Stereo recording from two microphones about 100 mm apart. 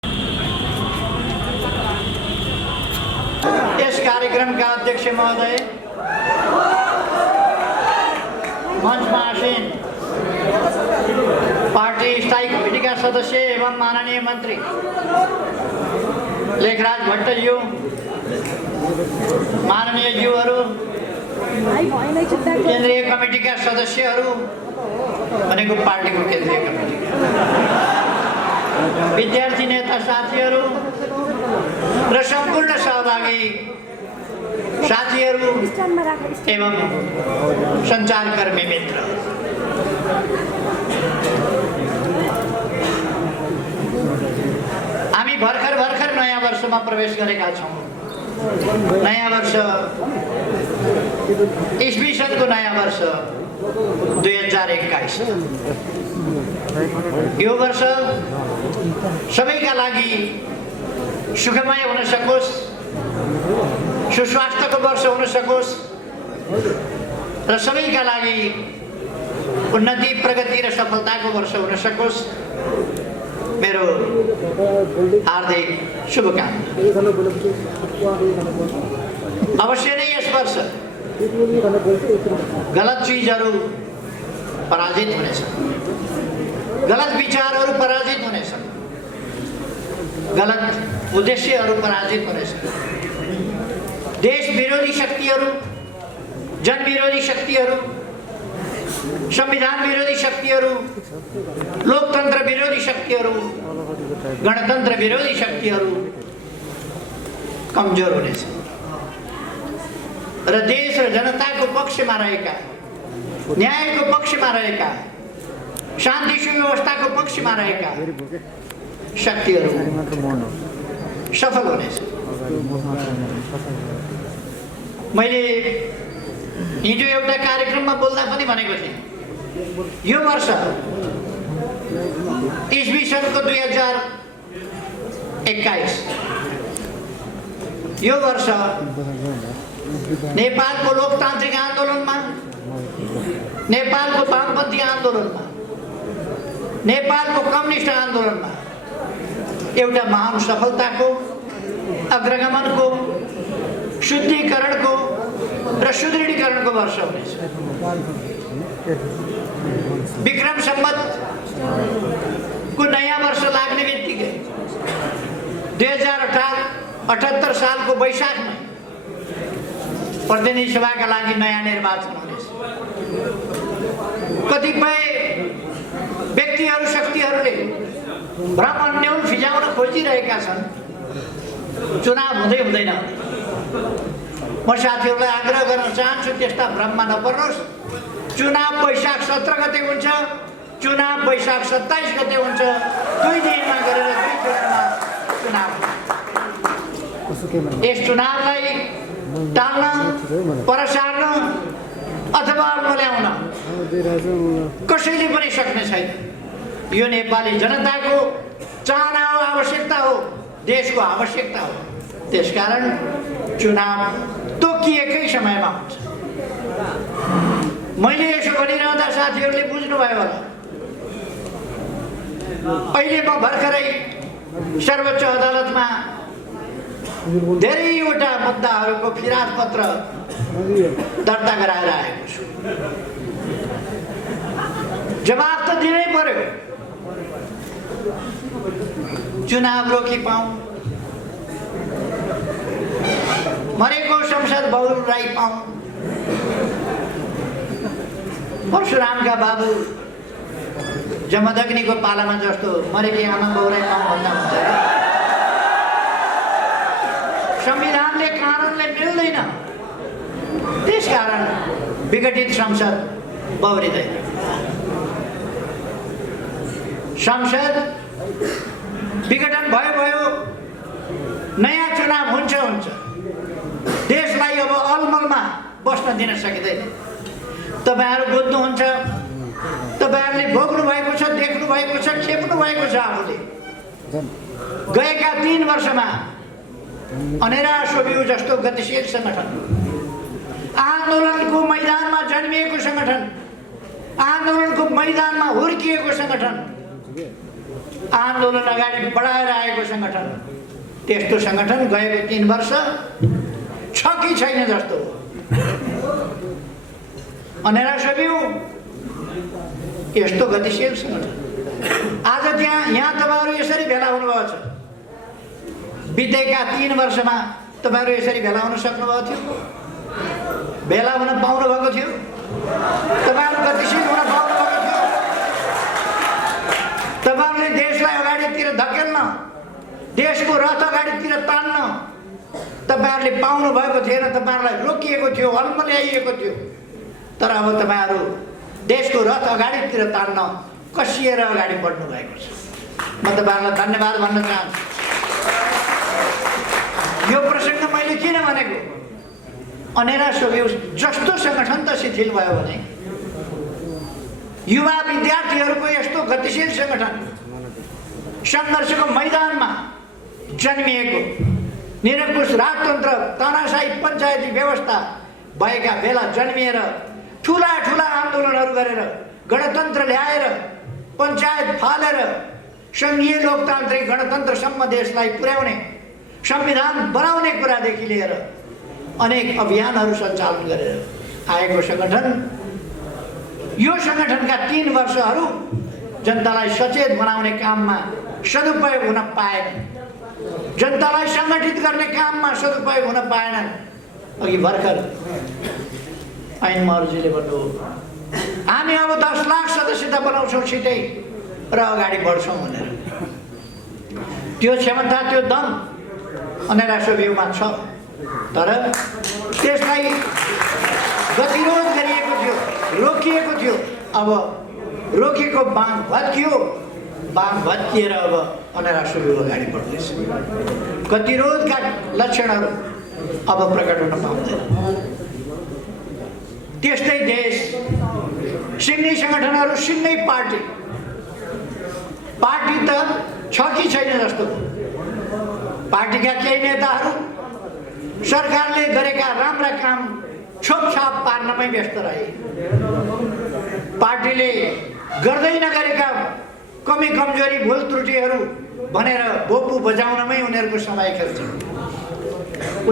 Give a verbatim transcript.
इस कार्यक्रम का अध्यक्ष महोदय मंच में आसीन पार्टी स्थायी कमेटी का सदस्य एवं माननीय मंत्री लेखराज भट्टज्यू, माननीय ज्यूहरू, केन्द्रीय कमेटी का सदस्यहरू भनेको पार्टीको केन्द्रीय कमेटी, विद्यार्थी नेता साथीहरू र सम्पूर्ण सहभागी साथीहरू एवं सञ्चारकर्मी मित्र, हामी भर्खर भर्खर नयाँ वर्षमा प्रवेश गरेका छौँ। नयाँ वर्ष ईस्वी सनको नयाँ वर्ष दुई हजार एक्काइस। यो वर्ष सबैका लागि सुखमय हुन सकोस्, सुस्वास्थ्यको वर्ष हुन सकोस् र सबैका लागि उन्नति, प्रगति र सफलताको वर्ष हुन सकोस्, मेरो हार्दिक शुभकामना। अवश्य नै यस वर्ष गलत चीजहरू पराजित हुनेछन्, गलत विचारहरू पराजित हुनेछन्, गलत उद्देश्यहरू पराजित हुनेछन्, देश विरोधी शक्तिहरू, जन विरोधी शक्तिहरू, संविधान विरोधी शक्तिहरू, लोकतन्त्र विरोधी शक्तिहरू, गणतन्त्र विरोधी शक्तिहरू कमजोर हुनेछन् र देश र जनताको पक्षमा रहेका, न्यायको पक्षमा रहेका, शान्ति सुव्यवस्थाको पक्षमा रहेका शक्तिहरू सफल हुनेछन्। मैले हिजो एउटा कार्यक्रममा बोल्दा पनि भनेको थिएँ, यो वर्ष ईस्वी सनको दुई हजार एक्काइस, यो वर्ष नेपालको लोकतान्त्रिक आन्दोलनमा, नेपालको वामपन्थी आन्दोलनमा, नेपालको कम्युनिस्ट आन्दोलनमा एउटा महान सफलताको, अग्रगमनको, शुद्धिकरणको र सुदृढीकरणको वर्ष हुनेछ। विक्रम सम्वतको नयाँ वर्ष लाग्ने बित्तिकै दुई हजार अठहत्तर सालको वैशाखमा प्रतिनिधि सभाका लागि नयाँ निर्वाचन हुनेछ। कतिपय व्यक्तिहरू, शक्तिहरूले भ्रम अन्योल फिजाउन खोजिरहेका छन्, चुनाव हुँदै हुँदैन। म साथीहरूलाई आग्रह गर्न चाहन्छु, त्यस्ता भ्रममा नपर्नुहोस्। चुनाव वैशाख सत्र गते हुन्छ, चुनाव वैशाख सत्ताइस गते हुन्छ, दुई दिनमा गरेर दुई चरणमा चुनाव। यस चुनावलाई टाल्न, पर सार्न अथवा ल्याउन कसैले पनि सक्ने छैन। यो नेपाली जनताको चाहना हो, आवश्यकता हो, देशको आवश्यकता हो। त्यसकारण चुनाव तोकिएकै समयमा हुन्छ। मैले यसो भनिरहँदा साथीहरूले बुझ्नुभयो होला, अहिले म भर्खरै सर्वोच्च अदालतमा धेरैवटा मुद्दाहरूको फिराद पत्र दर्ता गराएर आएको छु। जवाफ त दिनै पर्यो। चुनाव रोकी पाऊं, मरे को संसद बहुराई पाऊं, परशुराम का बाबू जमदग्नि को पालामा जस्तो मरे कि आमा बहुराई पाऊं भन्दा हुन्छ। संविधानले कानुनले मिल्दैन, त्यसकारण विघटित संसद बहुरिँदैन। संसद विघटन भयो भयो नयाँ चुनाव हुन्छ हुन्छ, देशलाई अब अलमलमा बस्न दिन सकिँदैन। तपाईहरु बुझ्नुहुन्छ, तपाईहरुले भोग्नु भएको छ, देख्नु भएको छ, खेप्नु भएको छ। आफूले गएका तीन वर्षमा अनेरा सोभियो जस्तो गतिशील संगठन, आन्दोलनको मैदानमा जन्मिएको संगठन, आन्दोलनको मैदानमा हुर्किएको संगठन, आन्दोलन अगाडि बढाएर आएको संगठन, त्यस्तो संगठन गएको तीन वर्ष छ कि छैन जस्तो अनेरा सोभियो यस्तो गतिशील संगठन। आज त्यहाँ यहाँ तपाईहरु यसरी भेला हुनुभएको छ, बितेका तीन वर्षमा तपाईहरु यसरी भेला हुन सक्नुभएको थियो? भेला हुन पाउनु भएको थियो? तपाईहरु गतिशील हुन पाउनु भएको थियो? तपाईहरुले देशलाई अगाडितिर धकेल्न, देशको रथ अगाडितिर तान्न तपाईहरुले पाउनु भएको थिएन। तपाईहरुलाई रोकिएको थियो, अलमल्याइएको थियो। तर अब तपाईहरु देशको रथ अगाडितिर तान्न कसिएर अगाडि बढ्नु भएको छ। म तपाईहरुलाई धन्यवाद भन्न चाहन्छु। यो प्रसङ्ग मैले किन भनेको, अनेरा सोभियो जस्तो संगठन त शिथिल भयो भने युवा विद्यार्थीहरूको यस्तो गतिशील संगठन, संघर्षको मैदानमा जन्मिएको, निरङ्कुश राजतन्त्र तानाशाही पञ्चायती व्यवस्था भएका बेला जन्मिएर ठुला ठुला आन्दोलनहरू गरेर गणतन्त्र ल्याएर पञ्चायत फालेर संघीय लोकतान्त्रिक गणतन्त्रसम्म देशलाई पुर्याउने, संविधान बनाउने कुरादेखि लिएर अनेक अभियानहरू सञ्चालन गरेर आएको संगठन, यो संगठनका तीन वर्षहरू जनतालाई सचेत बनाउने काममा सदुपयोग हुन पाएन, जनतालाई संगठित गर्ने काममा सदुपयोग हुन पाएनन्। अघि भर्खर ऐन महर्जीले भन्नुभयो हामी अब दस लाख सदस्यता बनाउँछौँ छिटै र अगाडि बढ्छौँ भनेर। त्यो क्षमता, त्यो दम अनेरा सोभियोमा छ, तर त्यसलाई गतिरोध गरिएको थियो, रोकिएको थियो। अब रोकेको बाँध भत्कियो, बाँध भत्किएर अब अनेरा सोभियो अगाडि बढ्दैछ। गतिरोधका लक्षणहरू अब प्रकट हुन पाउँदैन। त्यस्तै देश, सिङ्गै सङ्गठनहरू, सिङ्गै पार्टी, पार्टी त छ कि छैन जस्तो। पार्टीका केही नेताहरू सरकारले गरेका राम्रा काम छोपछाप पार्नमै व्यस्त रहे, पार्टीले गर्दै नगरेका कमी कमजोरी भुल त्रुटिहरू भनेर भोपु बजाउनमै उनीहरूको समय खेल्छ।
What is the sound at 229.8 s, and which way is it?
A man's voice, 35° right (ahead or behind).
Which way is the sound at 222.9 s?
30° right (ahead or behind).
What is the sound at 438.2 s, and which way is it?
A man's voice, 30° right (ahead or behind).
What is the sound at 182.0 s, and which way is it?
A man's voice, 35° right (ahead or behind).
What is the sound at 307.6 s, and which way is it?
Speech, 30° right (ahead or behind).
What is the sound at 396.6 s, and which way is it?
A man's voice, 30° right (ahead or behind).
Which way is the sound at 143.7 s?
30° right (ahead or behind).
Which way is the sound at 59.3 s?
30° right (ahead or behind).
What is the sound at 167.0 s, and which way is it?
A man's voice, 35° right (ahead or behind).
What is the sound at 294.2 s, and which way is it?
Speech, 30° right (ahead or behind).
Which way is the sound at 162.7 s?
30° right (ahead or behind).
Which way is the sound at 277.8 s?
30° right (ahead or behind).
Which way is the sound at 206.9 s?
35° right (ahead or behind).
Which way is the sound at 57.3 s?
30° right (ahead or behind).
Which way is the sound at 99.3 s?
30° right (ahead or behind).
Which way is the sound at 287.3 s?
30° right (ahead or behind).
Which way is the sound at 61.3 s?
30° right (ahead or behind).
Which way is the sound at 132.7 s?
30° right (ahead or behind).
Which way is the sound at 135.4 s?
35° right (ahead or behind).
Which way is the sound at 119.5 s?
30° right (ahead or behind).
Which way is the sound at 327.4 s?
30° right (ahead or behind).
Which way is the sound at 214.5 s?
30° right (ahead or behind).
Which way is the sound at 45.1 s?
30° right (ahead or behind).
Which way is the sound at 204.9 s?
30° right (ahead or behind).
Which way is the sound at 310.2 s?
30° right (ahead or behind).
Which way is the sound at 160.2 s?
35° right (ahead or behind).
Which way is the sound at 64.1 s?
30° right (ahead or behind).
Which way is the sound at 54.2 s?
35° right (ahead or behind).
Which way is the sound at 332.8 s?
30° right (ahead or behind).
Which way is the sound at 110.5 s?
30° right (ahead or behind).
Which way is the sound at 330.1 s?
35° right (ahead or behind).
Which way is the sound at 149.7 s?
30° right (ahead or behind).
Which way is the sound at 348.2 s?
35° right (ahead or behind).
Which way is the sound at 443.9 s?
35° right (ahead or behind).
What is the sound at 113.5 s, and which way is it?
A woman's voice, 30° right (ahead or behind).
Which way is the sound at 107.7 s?
30° right (ahead or behind).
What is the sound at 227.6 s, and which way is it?
A man's voice, 30° right (ahead or behind).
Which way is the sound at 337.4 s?
30° right (ahead or behind).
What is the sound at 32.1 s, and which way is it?
Speech, 30° right (ahead or behind).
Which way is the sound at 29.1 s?
30° right (ahead or behind).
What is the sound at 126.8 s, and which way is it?
A man's voice, 30° right (ahead or behind).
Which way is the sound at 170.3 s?
35° right (ahead or behind).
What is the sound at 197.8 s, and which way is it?
A man's voice, 30° right (ahead or behind).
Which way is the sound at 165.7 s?
30° right (ahead or behind).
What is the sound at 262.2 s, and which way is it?
A man's voice, 30° right (ahead or behind).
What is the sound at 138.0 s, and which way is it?
A man's voice, 30° right (ahead or behind).